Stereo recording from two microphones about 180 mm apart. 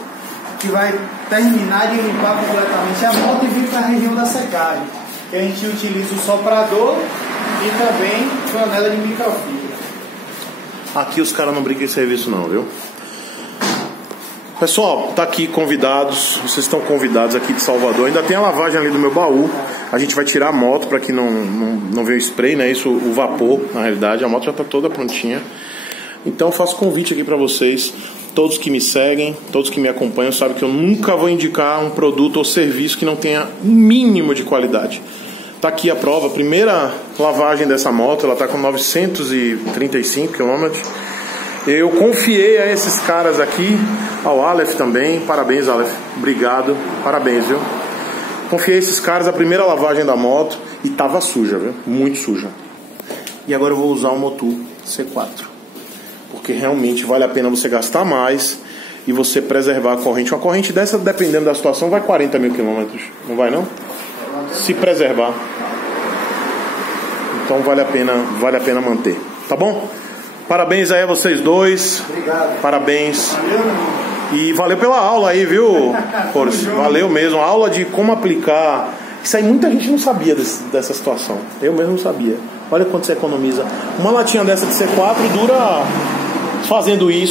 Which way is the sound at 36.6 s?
20° right (ahead or behind).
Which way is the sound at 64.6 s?
5° right (ahead or behind).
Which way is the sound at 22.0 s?
15° right (ahead or behind).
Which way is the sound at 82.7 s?
15° right (ahead or behind).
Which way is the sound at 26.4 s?
15° right (ahead or behind).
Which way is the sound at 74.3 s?
10° right (ahead or behind).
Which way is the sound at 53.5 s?
25° right (ahead or behind).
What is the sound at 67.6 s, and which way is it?
A man's voice, 15° right (ahead or behind).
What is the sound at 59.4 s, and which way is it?
A man's voice, 20° right (ahead or behind).